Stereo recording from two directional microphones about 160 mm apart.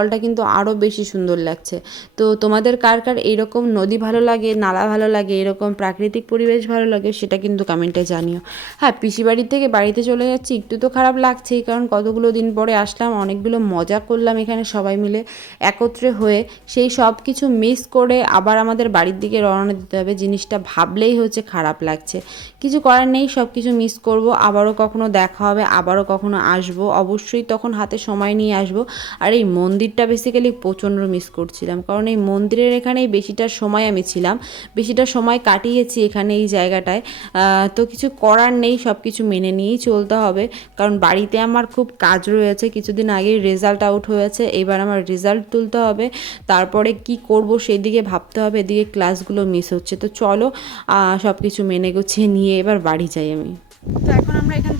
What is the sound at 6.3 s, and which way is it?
A woman's voice, 20° right (ahead or behind).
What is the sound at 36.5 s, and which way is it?
Speech, 35° right (ahead or behind).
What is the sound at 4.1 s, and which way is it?
A woman's voice, centre (ahead or behind).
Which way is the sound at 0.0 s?
25° right (ahead or behind).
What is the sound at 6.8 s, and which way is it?
A woman's voice, 40° right (ahead or behind).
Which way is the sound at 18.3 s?
30° right (ahead or behind).